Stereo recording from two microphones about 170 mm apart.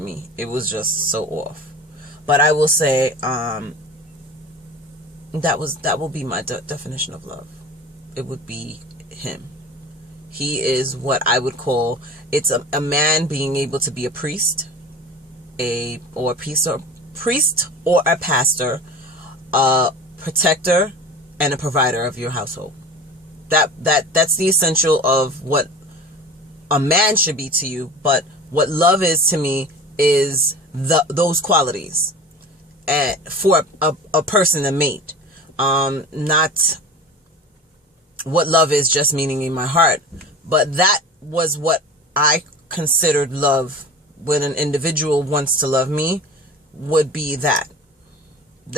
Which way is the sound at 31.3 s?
60° right (ahead or behind).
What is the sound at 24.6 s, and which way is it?
Speech, 60° right (ahead or behind).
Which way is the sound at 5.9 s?
55° right (ahead or behind).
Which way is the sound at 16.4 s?
60° right (ahead or behind).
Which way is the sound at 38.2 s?
60° right (ahead or behind).